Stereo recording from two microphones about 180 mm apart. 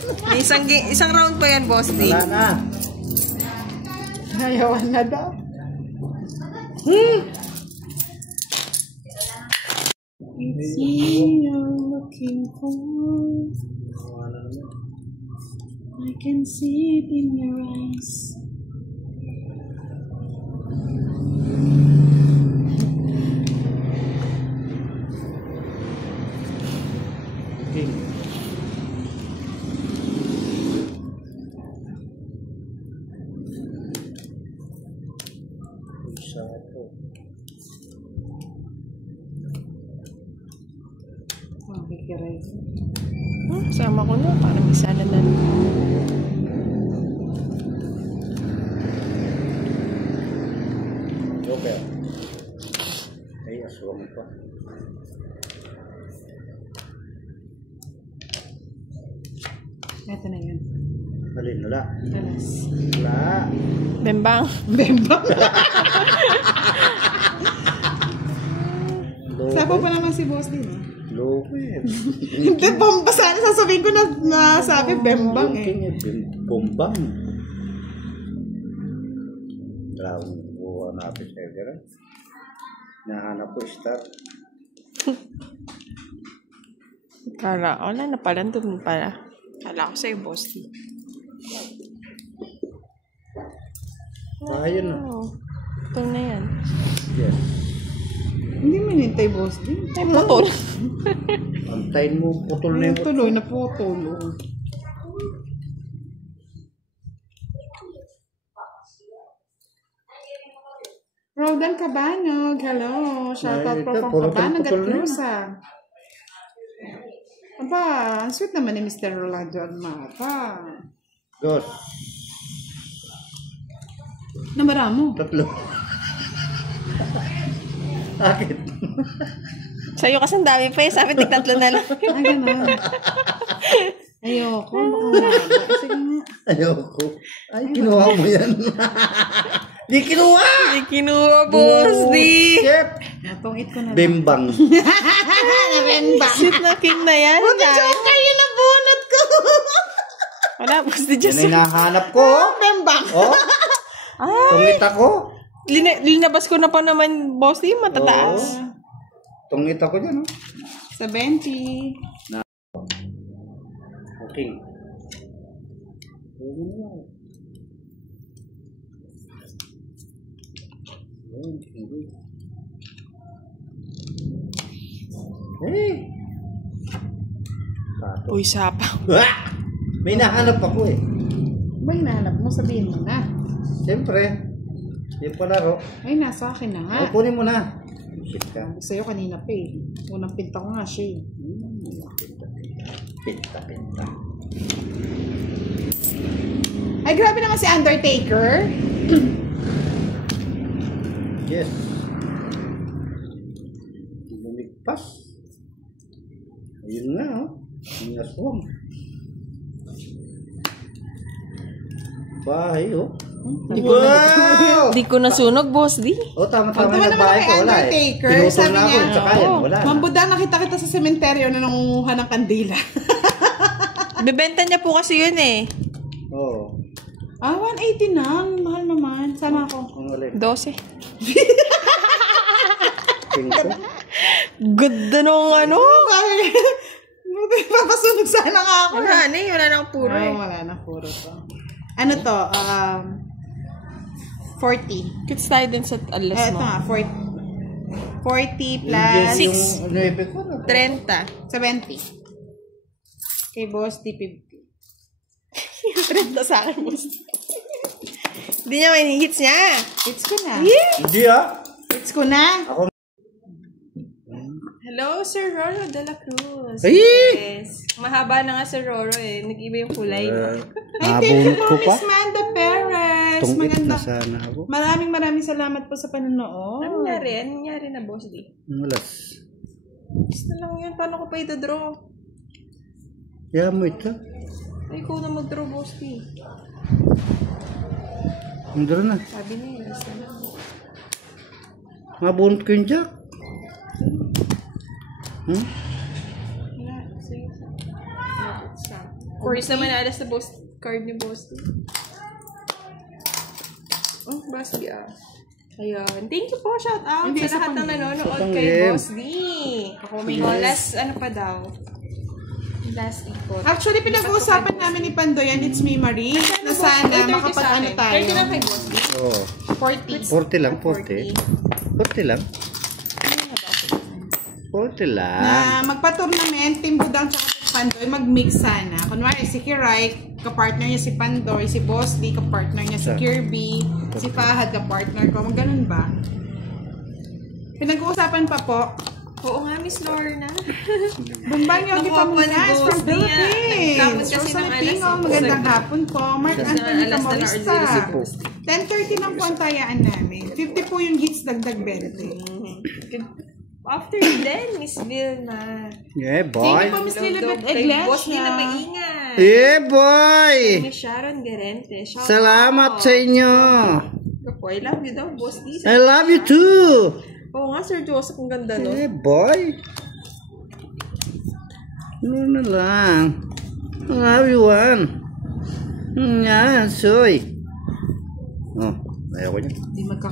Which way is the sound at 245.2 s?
35° right (ahead or behind).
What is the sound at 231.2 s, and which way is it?
Laughter, 45° left (ahead or behind).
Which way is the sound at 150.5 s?
40° right (ahead or behind).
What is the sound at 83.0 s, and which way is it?
Speech, 50° left (ahead or behind).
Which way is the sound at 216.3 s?
45° left (ahead or behind).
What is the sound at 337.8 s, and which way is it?
Speech, 30° left (ahead or behind).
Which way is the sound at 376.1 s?
50° right (ahead or behind).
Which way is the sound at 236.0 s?
45° left (ahead or behind).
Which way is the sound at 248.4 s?
40° left (ahead or behind).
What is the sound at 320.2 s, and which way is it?
Speech, 50° right (ahead or behind).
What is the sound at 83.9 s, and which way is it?
Speech, 35° left (ahead or behind).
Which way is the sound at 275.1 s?
35° left (ahead or behind).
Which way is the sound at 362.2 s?
60° right (ahead or behind).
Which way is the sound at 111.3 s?
40° left (ahead or behind).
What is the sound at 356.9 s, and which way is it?
Music, 30° left (ahead or behind).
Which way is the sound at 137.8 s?
55° left (ahead or behind).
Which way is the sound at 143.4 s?
40° left (ahead or behind).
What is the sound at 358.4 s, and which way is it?
A child's voice, 55° left (ahead or behind).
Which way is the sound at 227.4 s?
45° left (ahead or behind).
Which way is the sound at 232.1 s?
35° right (ahead or behind).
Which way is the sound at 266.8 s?
60° right (ahead or behind).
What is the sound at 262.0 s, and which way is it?
A child's voice, 40° left (ahead or behind).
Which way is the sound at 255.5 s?
45° right (ahead or behind).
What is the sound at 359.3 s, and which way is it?
Speech, 55° right (ahead or behind).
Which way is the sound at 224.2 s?
50° right (ahead or behind).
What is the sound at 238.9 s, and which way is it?
Speech, 50° right (ahead or behind).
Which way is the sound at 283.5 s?
60° right (ahead or behind).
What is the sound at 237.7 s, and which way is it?
Giggle, 40° left (ahead or behind).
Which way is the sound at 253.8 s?
45° left (ahead or behind).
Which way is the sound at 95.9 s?
35° right (ahead or behind).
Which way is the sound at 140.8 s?
50° right (ahead or behind).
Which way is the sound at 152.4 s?
40° left (ahead or behind).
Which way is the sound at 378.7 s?
55° right (ahead or behind).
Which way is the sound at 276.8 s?
60° left (ahead or behind).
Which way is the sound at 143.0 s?
45° right (ahead or behind).